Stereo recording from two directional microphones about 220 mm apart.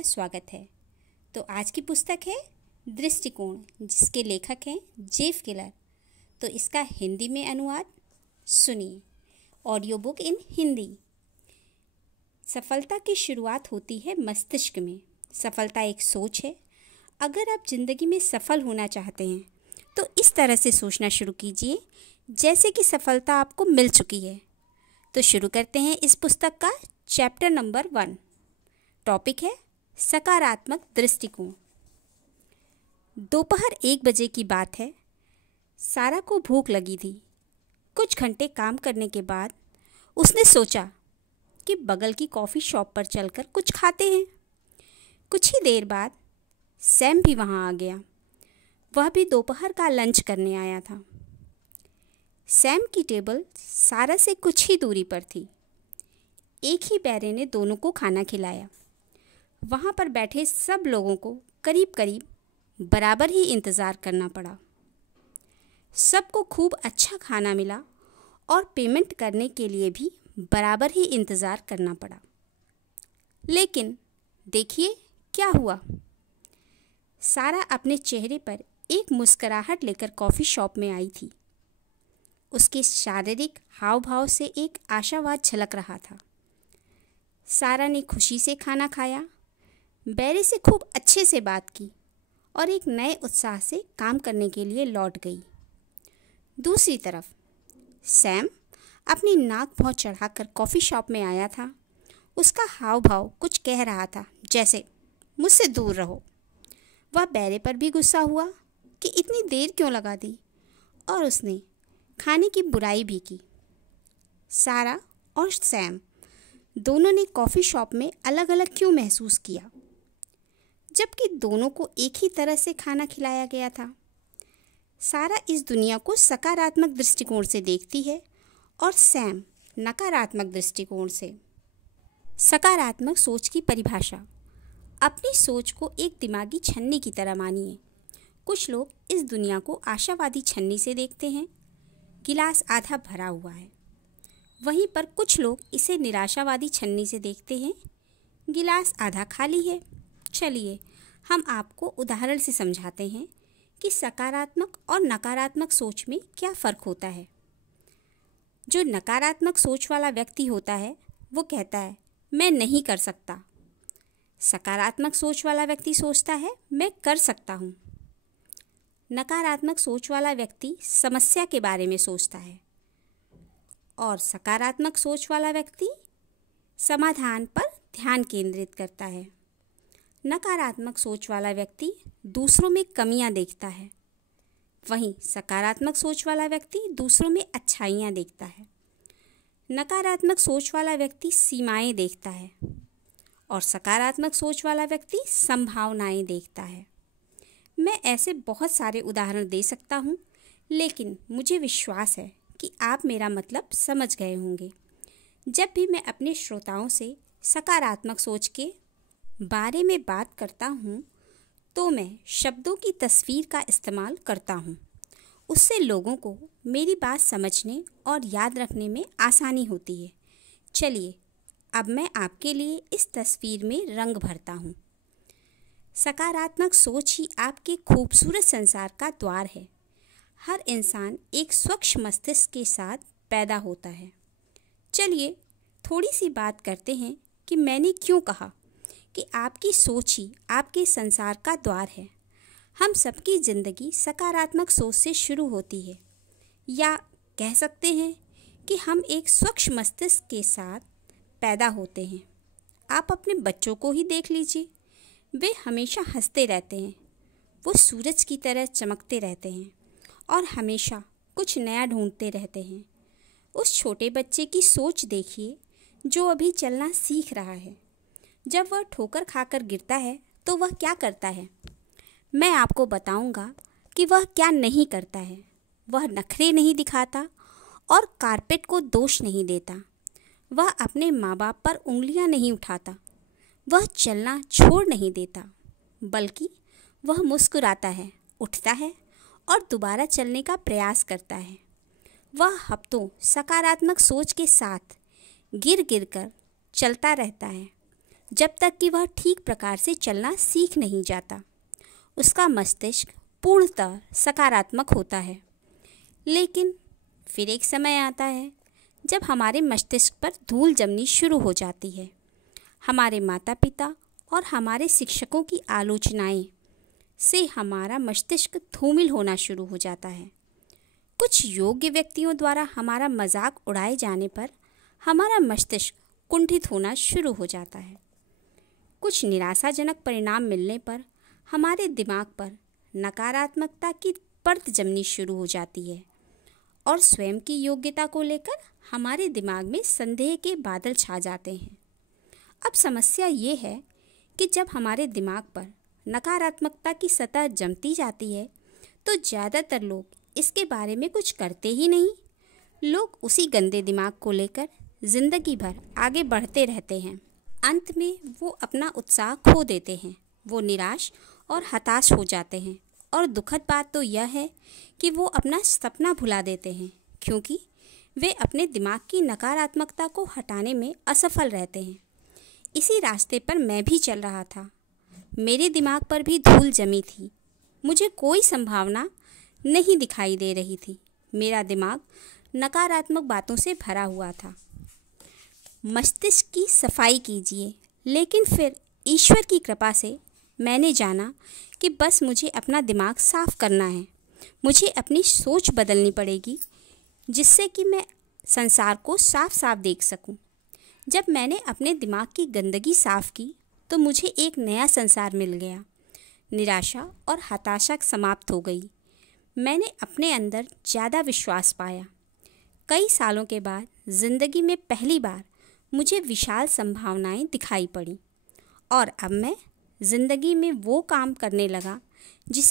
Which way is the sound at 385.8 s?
45° right (ahead or behind).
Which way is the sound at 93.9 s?
50° right (ahead or behind).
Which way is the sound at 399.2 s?
45° right (ahead or behind).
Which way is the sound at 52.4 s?
50° right (ahead or behind).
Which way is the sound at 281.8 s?
45° right (ahead or behind).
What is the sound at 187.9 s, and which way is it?
A woman's voice, 50° right (ahead or behind).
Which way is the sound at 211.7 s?
50° right (ahead or behind).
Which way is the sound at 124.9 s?
50° right (ahead or behind).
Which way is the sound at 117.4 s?
50° right (ahead or behind).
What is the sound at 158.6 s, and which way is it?
A woman's voice, 45° right (ahead or behind).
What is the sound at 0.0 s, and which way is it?
A woman's voice, 35° right (ahead or behind).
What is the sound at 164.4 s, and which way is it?
Speech, 50° right (ahead or behind).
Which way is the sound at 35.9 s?
45° right (ahead or behind).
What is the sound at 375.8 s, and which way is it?
A woman's voice, 50° right (ahead or behind).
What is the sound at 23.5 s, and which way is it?
A woman's voice, 40° right (ahead or behind).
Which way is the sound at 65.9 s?
50° right (ahead or behind).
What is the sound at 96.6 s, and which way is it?
A woman's voice, 45° right (ahead or behind).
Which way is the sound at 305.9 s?
50° right (ahead or behind).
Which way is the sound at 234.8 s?
50° right (ahead or behind).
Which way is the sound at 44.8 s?
45° right (ahead or behind).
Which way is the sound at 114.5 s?
50° right (ahead or behind).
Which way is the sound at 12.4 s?
35° right (ahead or behind).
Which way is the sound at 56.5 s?
45° right (ahead or behind).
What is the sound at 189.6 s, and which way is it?
A woman's voice, 50° right (ahead or behind).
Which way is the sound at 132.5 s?
50° right (ahead or behind).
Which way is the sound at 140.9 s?
50° right (ahead or behind).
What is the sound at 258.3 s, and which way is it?
A woman's voice, 50° right (ahead or behind).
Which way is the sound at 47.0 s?
45° right (ahead or behind).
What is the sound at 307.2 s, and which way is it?
A woman's voice, 50° right (ahead or behind).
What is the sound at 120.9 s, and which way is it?
A woman's voice, 50° right (ahead or behind).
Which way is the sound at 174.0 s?
45° right (ahead or behind).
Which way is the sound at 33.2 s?
45° right (ahead or behind).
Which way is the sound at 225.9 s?
50° right (ahead or behind).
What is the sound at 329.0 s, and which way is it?
A woman's voice, 50° right (ahead or behind).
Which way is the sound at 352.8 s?
50° right (ahead or behind).